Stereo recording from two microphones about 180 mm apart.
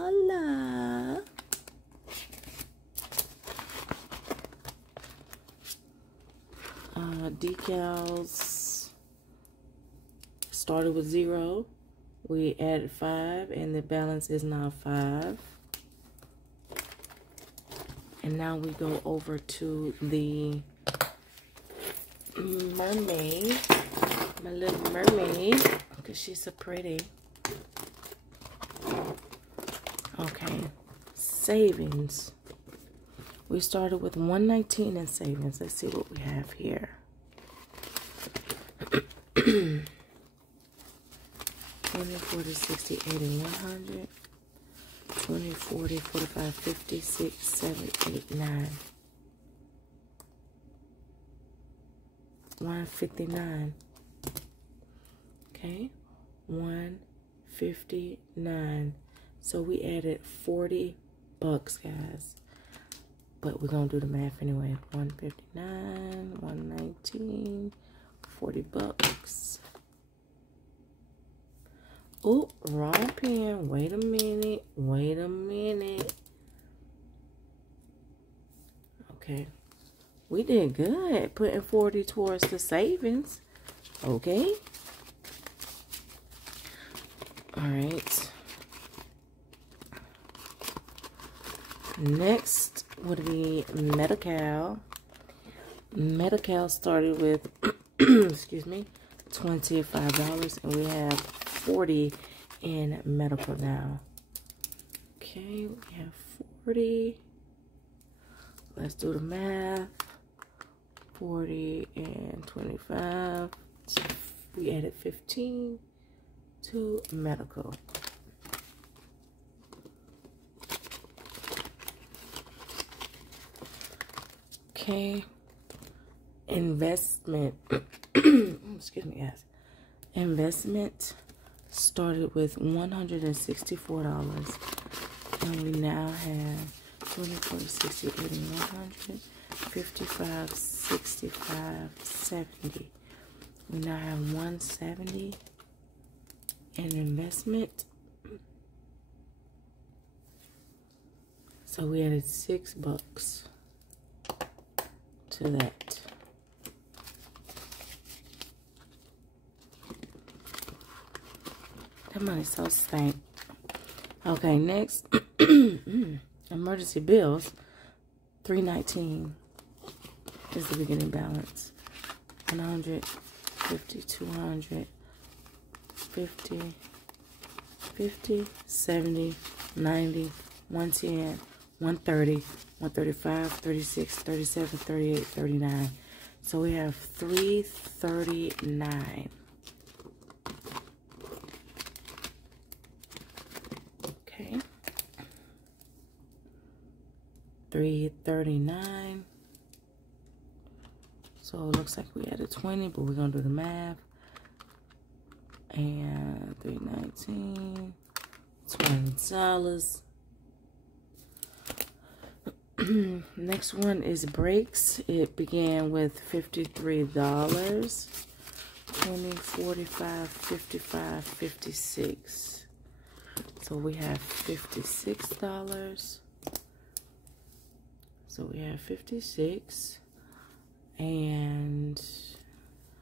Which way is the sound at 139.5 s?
Centre (ahead or behind).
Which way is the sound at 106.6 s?
40° right (ahead or behind).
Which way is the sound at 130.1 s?
25° right (ahead or behind).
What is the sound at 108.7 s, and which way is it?
Speech, 5° right (ahead or behind).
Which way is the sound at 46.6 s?
10° right (ahead or behind).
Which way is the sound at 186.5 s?
15° right (ahead or behind).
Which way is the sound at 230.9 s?
30° right (ahead or behind).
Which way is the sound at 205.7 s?
25° right (ahead or behind).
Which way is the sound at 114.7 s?
40° right (ahead or behind).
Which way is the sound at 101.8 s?
15° right (ahead or behind).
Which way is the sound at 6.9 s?
20° right (ahead or behind).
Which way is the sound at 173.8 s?
15° right (ahead or behind).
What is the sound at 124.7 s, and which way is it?
Speech, 30° right (ahead or behind).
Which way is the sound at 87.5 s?
5° left (ahead or behind).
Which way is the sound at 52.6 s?
15° right (ahead or behind).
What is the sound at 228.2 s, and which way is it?
Speech, 40° right (ahead or behind).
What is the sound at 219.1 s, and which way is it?
Speech, 15° right (ahead or behind).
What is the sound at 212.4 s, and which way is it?
Throat clearing, 15° right (ahead or behind).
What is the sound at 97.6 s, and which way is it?
Speech, 10° right (ahead or behind).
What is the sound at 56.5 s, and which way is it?
Speech, 45° right (ahead or behind).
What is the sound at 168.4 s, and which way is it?
Speech, 25° right (ahead or behind).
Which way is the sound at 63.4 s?
20° right (ahead or behind).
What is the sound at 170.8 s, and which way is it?
Speech, 10° right (ahead or behind).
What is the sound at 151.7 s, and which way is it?
Speech, 40° right (ahead or behind).